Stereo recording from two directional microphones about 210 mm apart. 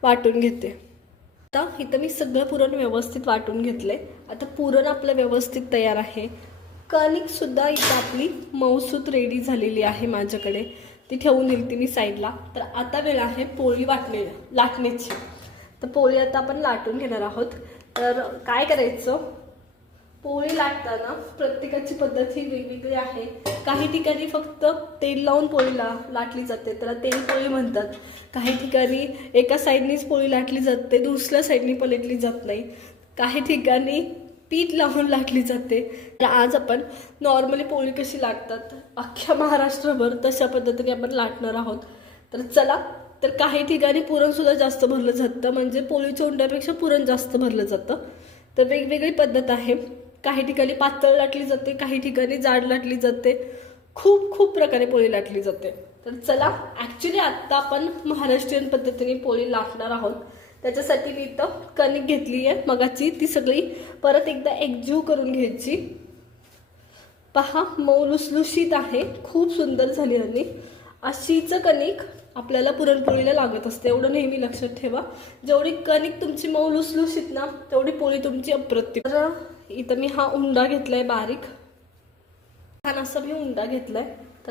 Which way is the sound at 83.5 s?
25° left (ahead or behind).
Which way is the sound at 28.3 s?
30° left (ahead or behind).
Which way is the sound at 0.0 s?
30° left (ahead or behind).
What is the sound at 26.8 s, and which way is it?
Dishes, 10° left (ahead or behind).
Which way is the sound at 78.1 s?
30° left (ahead or behind).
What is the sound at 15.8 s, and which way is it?
A woman's voice, 20° left (ahead or behind).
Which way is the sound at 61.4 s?
15° left (ahead or behind).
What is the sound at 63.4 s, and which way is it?
A woman's voice, 35° left (ahead or behind).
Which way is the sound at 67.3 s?
25° left (ahead or behind).